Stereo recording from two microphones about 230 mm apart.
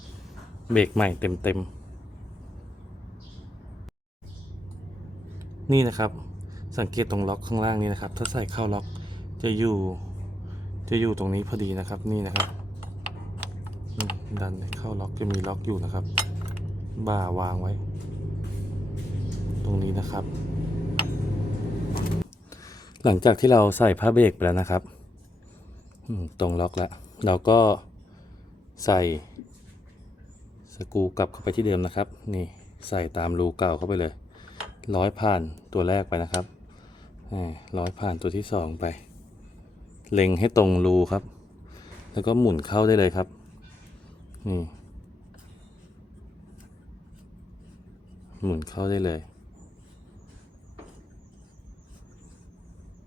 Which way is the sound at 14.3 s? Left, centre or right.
Centre.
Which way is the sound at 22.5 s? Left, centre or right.
Centre.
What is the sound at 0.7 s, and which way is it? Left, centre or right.
Speech, centre.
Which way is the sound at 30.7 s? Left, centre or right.
Centre.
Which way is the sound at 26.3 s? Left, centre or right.
Centre.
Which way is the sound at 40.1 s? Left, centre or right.
Left.